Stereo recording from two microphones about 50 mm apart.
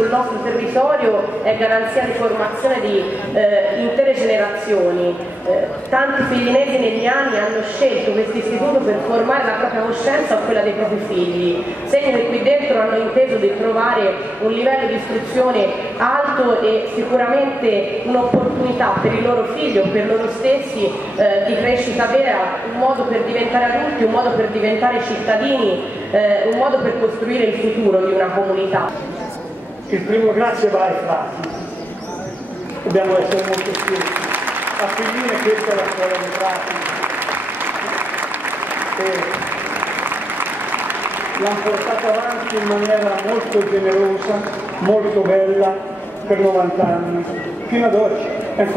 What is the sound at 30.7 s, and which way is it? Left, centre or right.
Speech, right.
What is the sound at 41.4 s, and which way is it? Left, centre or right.
Speech, right.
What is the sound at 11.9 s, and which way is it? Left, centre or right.
A woman's voice, right.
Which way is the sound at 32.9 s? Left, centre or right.
Right.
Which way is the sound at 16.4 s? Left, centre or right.
Right.